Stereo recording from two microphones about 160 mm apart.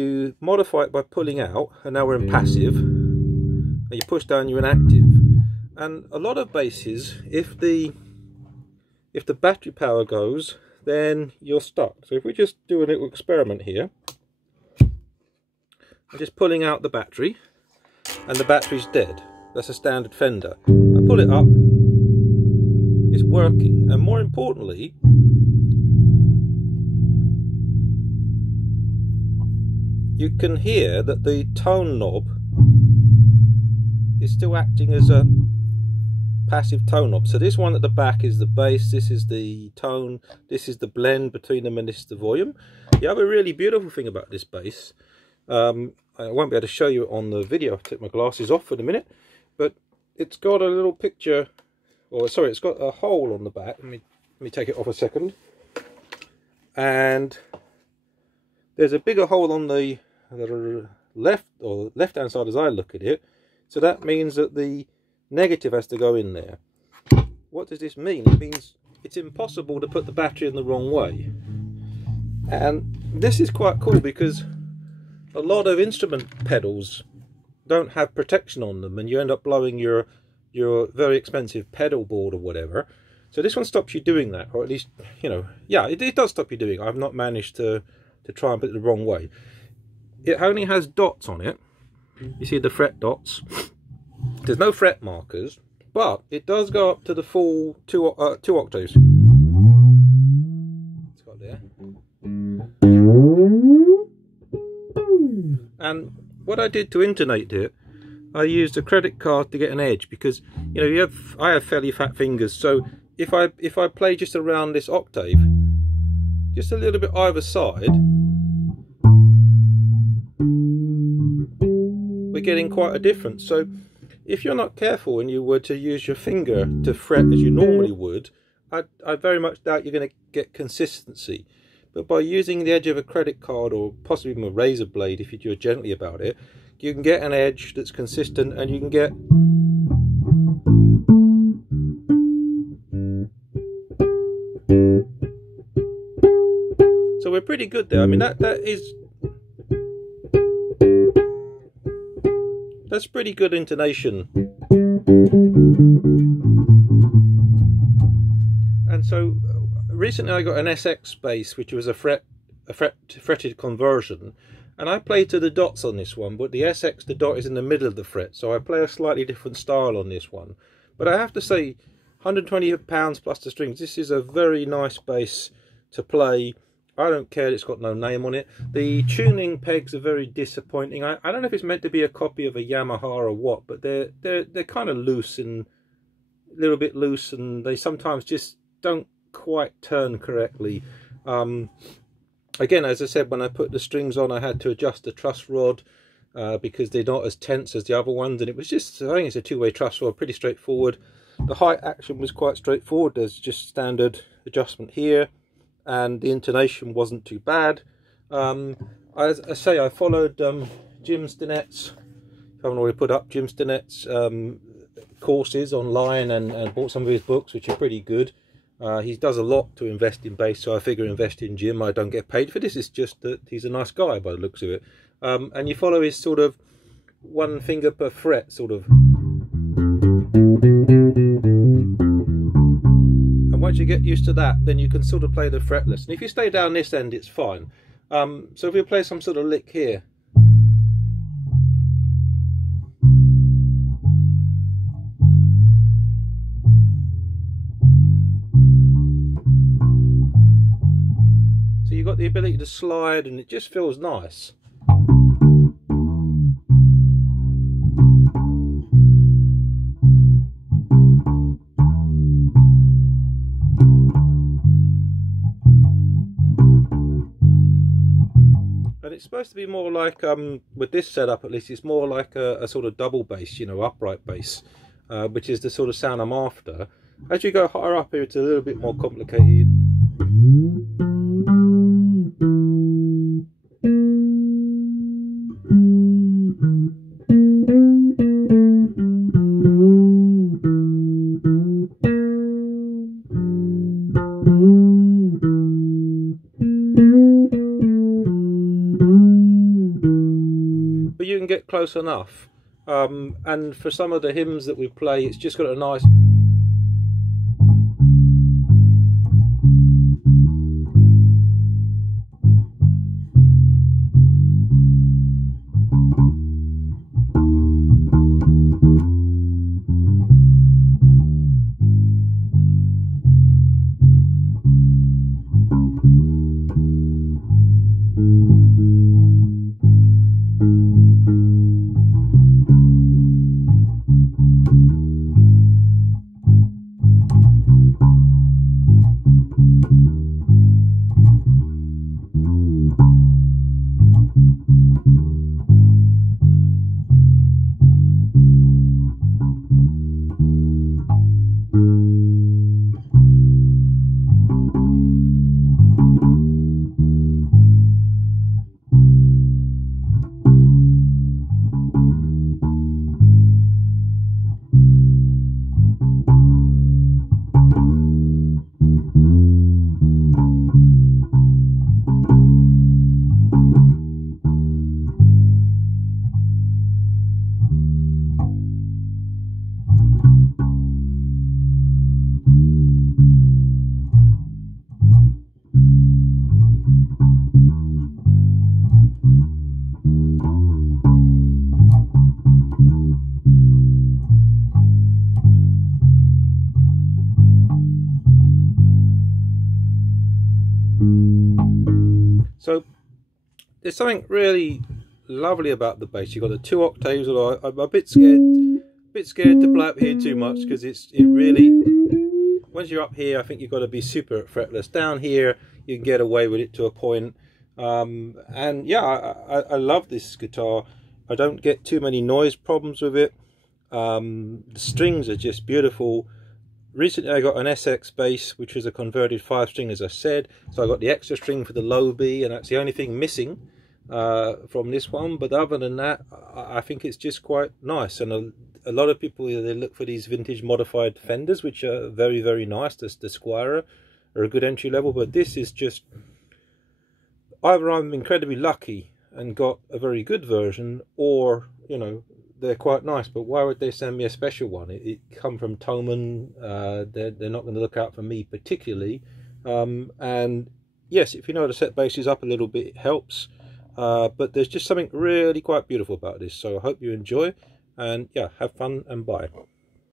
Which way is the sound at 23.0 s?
Centre (ahead or behind).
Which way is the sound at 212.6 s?
Centre (ahead or behind).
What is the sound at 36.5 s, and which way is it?
Speech, centre (ahead or behind).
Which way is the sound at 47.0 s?
5° left (ahead or behind).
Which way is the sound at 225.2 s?
5° right (ahead or behind).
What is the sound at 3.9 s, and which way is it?
Speech, 5° right (ahead or behind).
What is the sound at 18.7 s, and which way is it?
Speech, centre (ahead or behind).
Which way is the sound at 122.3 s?
Centre (ahead or behind).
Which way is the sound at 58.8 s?
5° left (ahead or behind).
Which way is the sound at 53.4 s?
10° left (ahead or behind).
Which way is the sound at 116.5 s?
Centre (ahead or behind).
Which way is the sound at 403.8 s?
Centre (ahead or behind).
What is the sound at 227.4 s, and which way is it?
Speech, 10° left (ahead or behind).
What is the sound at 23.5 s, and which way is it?
Music, centre (ahead or behind).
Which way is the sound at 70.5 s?
10° right (ahead or behind).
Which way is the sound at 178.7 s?
10° left (ahead or behind).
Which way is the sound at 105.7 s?
5° right (ahead or behind).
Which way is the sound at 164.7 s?
5° right (ahead or behind).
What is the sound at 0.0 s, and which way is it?
Speech, 5° left (ahead or behind).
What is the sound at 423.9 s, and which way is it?
Speech, 5° left (ahead or behind).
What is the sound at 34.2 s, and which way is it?
Speech, centre (ahead or behind).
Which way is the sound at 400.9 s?
25° left (ahead or behind).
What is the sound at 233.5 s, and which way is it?
Speech, 10° left (ahead or behind).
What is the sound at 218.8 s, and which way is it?
Speech, 15° right (ahead or behind).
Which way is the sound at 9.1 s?
Centre (ahead or behind).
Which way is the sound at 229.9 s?
30° left (ahead or behind).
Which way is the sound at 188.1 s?
15° left (ahead or behind).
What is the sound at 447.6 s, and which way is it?
A man's voice, 10° left (ahead or behind).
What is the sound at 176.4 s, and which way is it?
Speech, centre (ahead or behind).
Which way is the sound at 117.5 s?
Centre (ahead or behind).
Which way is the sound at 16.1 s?
5° right (ahead or behind).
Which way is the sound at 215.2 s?
15° right (ahead or behind).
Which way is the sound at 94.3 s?
10° left (ahead or behind).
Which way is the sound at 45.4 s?
5° right (ahead or behind).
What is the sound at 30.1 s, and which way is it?
Speech, centre (ahead or behind).